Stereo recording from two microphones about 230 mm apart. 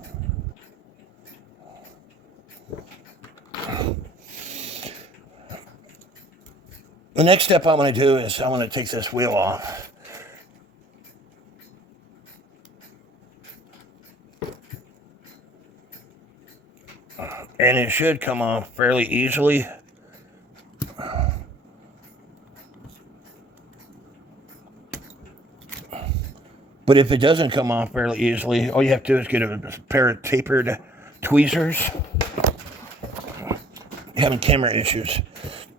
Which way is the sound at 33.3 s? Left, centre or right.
Centre.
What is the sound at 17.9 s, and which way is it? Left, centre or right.
A man's voice, centre.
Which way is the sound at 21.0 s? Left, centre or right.
Right.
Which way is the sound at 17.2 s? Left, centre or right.
Centre.